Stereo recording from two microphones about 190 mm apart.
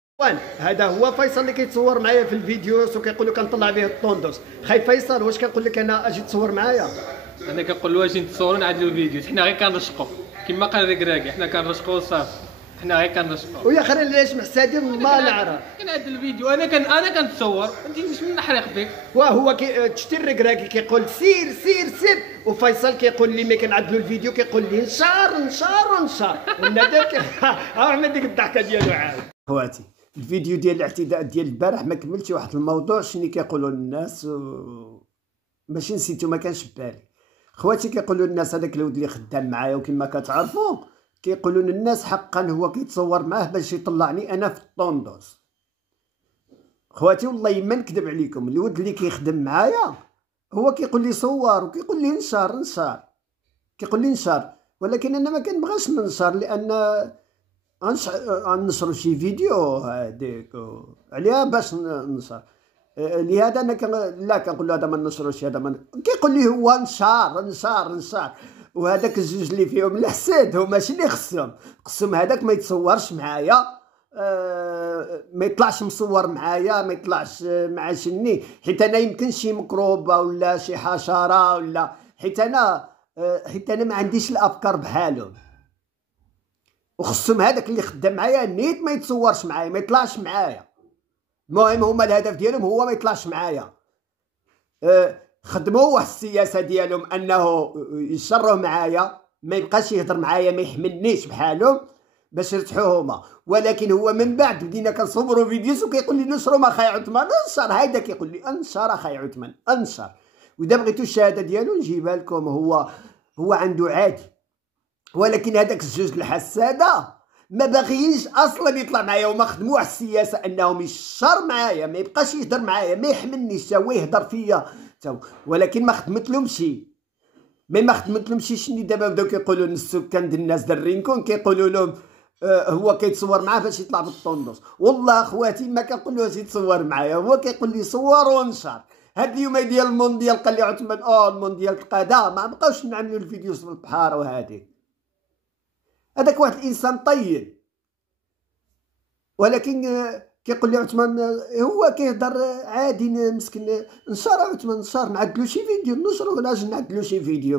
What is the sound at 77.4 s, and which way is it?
Speech, 25° right (ahead or behind).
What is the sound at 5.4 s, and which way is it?
A man's voice, 30° right (ahead or behind).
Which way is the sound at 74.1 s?
15° right (ahead or behind).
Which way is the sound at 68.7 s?
25° right (ahead or behind).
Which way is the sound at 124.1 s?
10° right (ahead or behind).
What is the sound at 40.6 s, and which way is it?
Speech, 30° right (ahead or behind).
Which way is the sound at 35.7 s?
10° right (ahead or behind).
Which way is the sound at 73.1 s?
25° right (ahead or behind).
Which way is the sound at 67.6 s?
10° right (ahead or behind).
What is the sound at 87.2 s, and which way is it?
Speech, 25° right (ahead or behind).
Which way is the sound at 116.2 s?
25° right (ahead or behind).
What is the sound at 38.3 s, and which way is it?
Speech, 20° right (ahead or behind).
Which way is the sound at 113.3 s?
25° right (ahead or behind).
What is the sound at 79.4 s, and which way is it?
Speech, 30° right (ahead or behind).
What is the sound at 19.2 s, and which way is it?
A man's voice, 35° right (ahead or behind).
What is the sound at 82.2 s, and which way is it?
Speech, 30° right (ahead or behind).